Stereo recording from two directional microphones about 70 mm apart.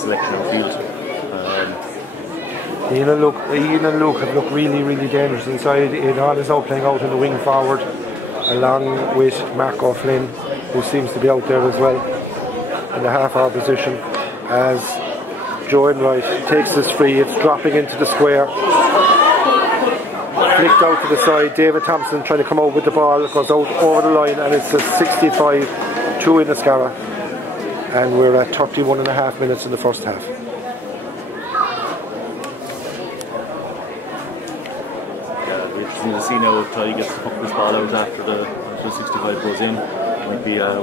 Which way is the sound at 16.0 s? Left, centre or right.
Right.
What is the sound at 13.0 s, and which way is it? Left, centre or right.
Speech, right.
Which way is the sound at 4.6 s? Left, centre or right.
Right.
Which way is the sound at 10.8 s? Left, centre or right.
Right.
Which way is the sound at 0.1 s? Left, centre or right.
Left.